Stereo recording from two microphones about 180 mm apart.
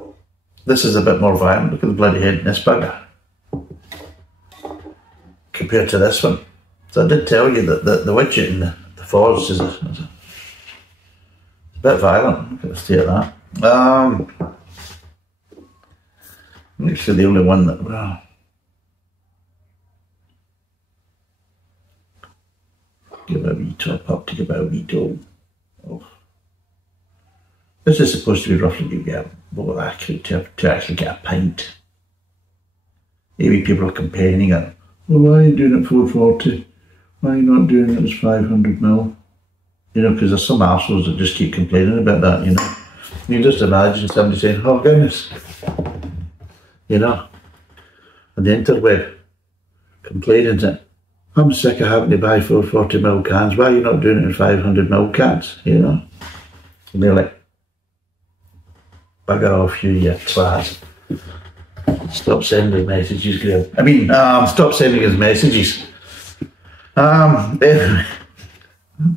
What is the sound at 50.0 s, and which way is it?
Speech, 10° left (ahead or behind).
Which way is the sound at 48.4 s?
15° left (ahead or behind).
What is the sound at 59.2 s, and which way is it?
Speech, 10° left (ahead or behind).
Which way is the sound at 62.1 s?
5° left (ahead or behind).